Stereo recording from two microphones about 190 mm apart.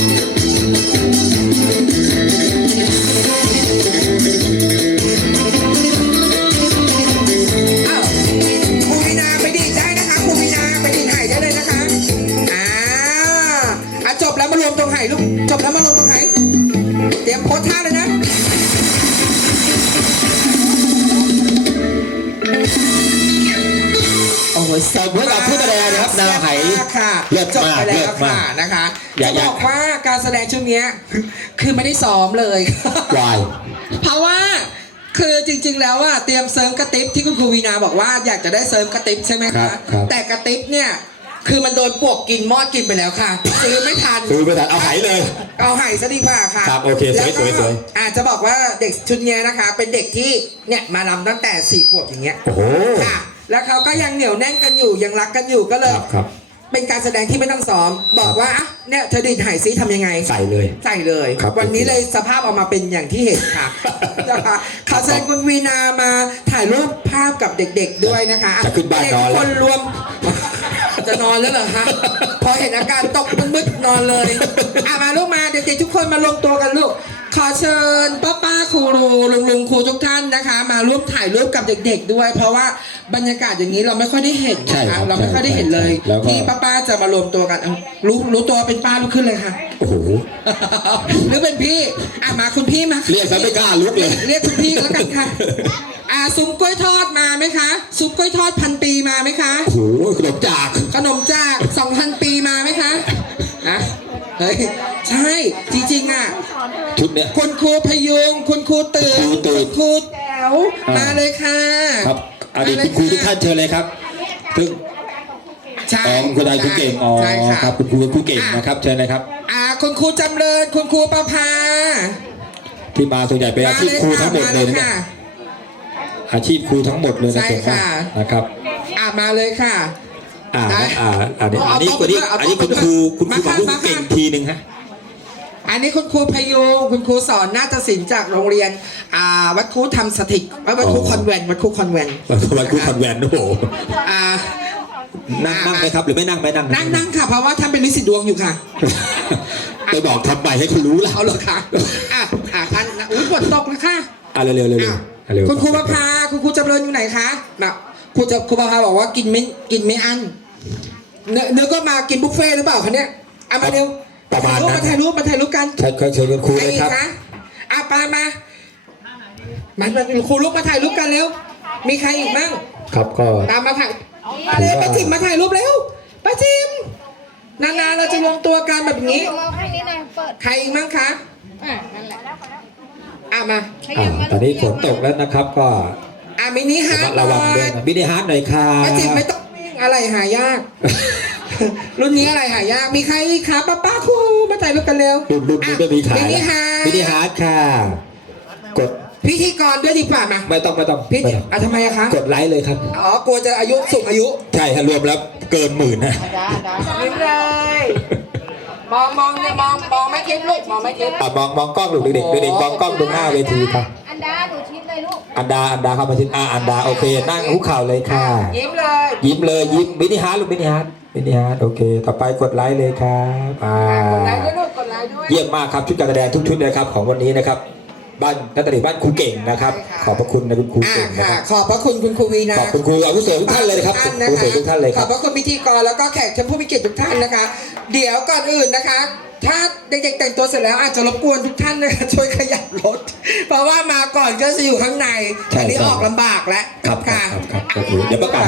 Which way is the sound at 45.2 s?
55° right (ahead or behind).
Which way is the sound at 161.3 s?
55° right (ahead or behind).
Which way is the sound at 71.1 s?
55° right (ahead or behind).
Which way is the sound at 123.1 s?
55° right (ahead or behind).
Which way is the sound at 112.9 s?
55° right (ahead or behind).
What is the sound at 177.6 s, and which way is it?
Speech, 55° right (ahead or behind).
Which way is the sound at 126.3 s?
55° right (ahead or behind).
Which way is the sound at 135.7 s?
55° right (ahead or behind).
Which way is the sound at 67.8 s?
55° right (ahead or behind).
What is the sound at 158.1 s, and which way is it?
A man's voice, 55° right (ahead or behind).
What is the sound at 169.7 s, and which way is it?
Speech, 60° right (ahead or behind).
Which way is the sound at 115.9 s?
60° right (ahead or behind).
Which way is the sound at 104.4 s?
55° right (ahead or behind).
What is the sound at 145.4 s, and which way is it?
A man's voice, 60° right (ahead or behind).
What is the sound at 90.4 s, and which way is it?
A man's voice, 50° right (ahead or behind).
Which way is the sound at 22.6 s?
55° right (ahead or behind).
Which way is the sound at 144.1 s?
60° right (ahead or behind).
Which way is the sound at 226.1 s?
50° right (ahead or behind).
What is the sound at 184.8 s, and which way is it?
A man's voice, 55° right (ahead or behind).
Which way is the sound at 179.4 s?
45° left (ahead or behind).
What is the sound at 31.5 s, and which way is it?
Speech, 55° right (ahead or behind).